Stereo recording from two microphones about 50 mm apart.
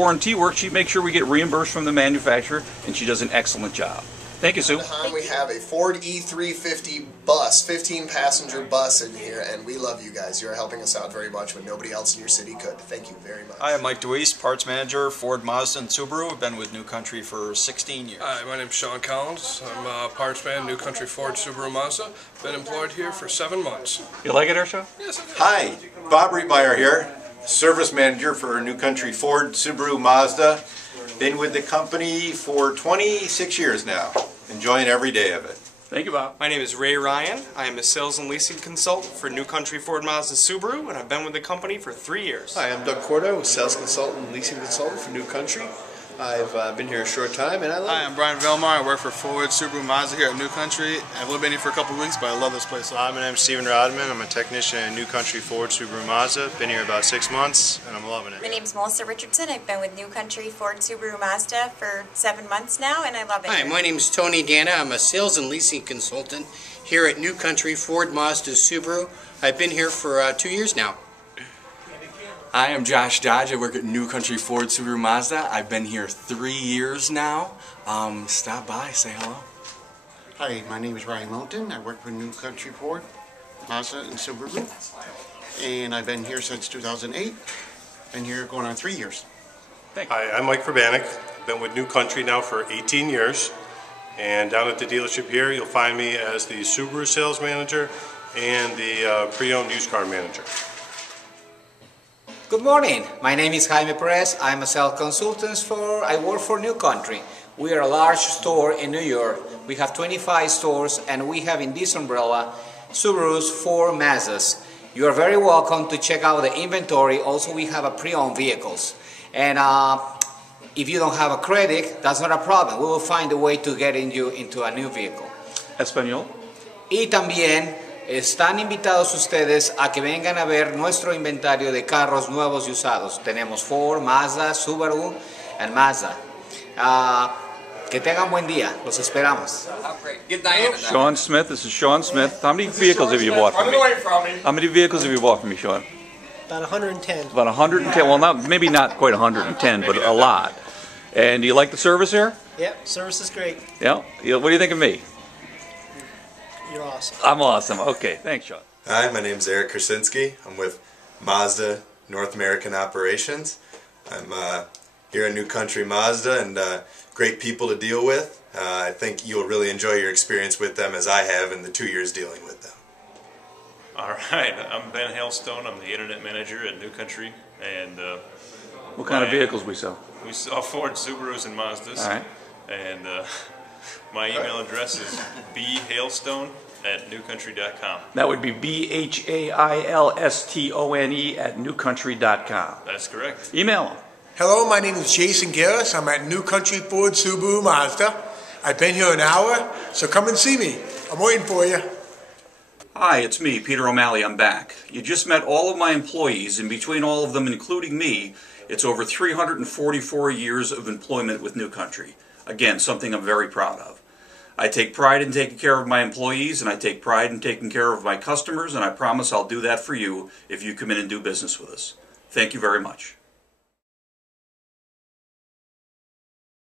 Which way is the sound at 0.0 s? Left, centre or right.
Centre.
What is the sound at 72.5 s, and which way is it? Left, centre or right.
Speech, centre.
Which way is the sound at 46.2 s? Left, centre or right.
Centre.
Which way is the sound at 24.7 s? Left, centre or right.
Centre.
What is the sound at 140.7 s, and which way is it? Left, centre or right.
A man's voice, centre.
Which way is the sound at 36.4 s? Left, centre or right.
Centre.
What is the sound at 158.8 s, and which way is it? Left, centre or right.
Speech, centre.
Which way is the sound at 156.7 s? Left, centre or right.
Centre.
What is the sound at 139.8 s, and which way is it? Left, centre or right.
A man's voice, left.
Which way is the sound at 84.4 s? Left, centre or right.
Centre.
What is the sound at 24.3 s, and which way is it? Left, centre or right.
A man's voice, right.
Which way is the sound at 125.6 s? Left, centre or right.
Centre.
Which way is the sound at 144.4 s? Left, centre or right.
Right.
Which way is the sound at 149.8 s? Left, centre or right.
Right.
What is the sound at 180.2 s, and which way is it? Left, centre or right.
Speech, centre.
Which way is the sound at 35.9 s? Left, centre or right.
Centre.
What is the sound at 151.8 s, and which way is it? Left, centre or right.
A man's voice, centre.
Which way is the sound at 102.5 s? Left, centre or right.
Centre.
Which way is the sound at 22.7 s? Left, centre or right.
Centre.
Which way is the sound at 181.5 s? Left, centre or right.
Centre.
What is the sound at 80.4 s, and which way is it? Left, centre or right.
Speech, centre.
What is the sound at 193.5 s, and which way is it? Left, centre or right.
Speech, right.